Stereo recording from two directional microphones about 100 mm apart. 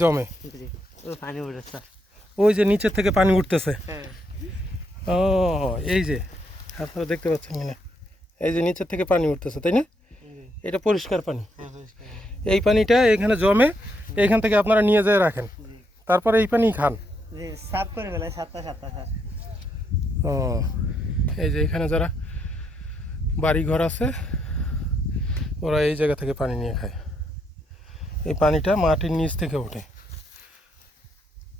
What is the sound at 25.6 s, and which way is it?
Speech, centre (ahead or behind).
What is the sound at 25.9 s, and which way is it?
Speech, 15° right (ahead or behind).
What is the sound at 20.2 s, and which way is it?
Speech, 35° right (ahead or behind).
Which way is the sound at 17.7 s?
25° right (ahead or behind).